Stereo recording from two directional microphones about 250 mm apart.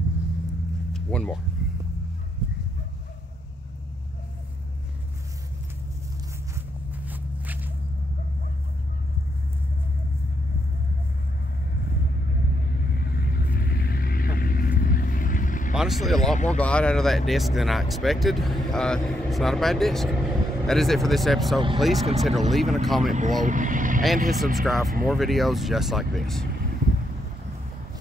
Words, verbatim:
One more. Honestly, a lot more glide out of that disc than I expected. Uh, it's not a bad disc. That is it for this episode. Please consider leaving a comment below and hit subscribe for more videos just like this.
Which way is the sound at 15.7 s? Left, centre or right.
Centre.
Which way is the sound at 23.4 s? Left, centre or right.
Right.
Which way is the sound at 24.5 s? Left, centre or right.
Centre.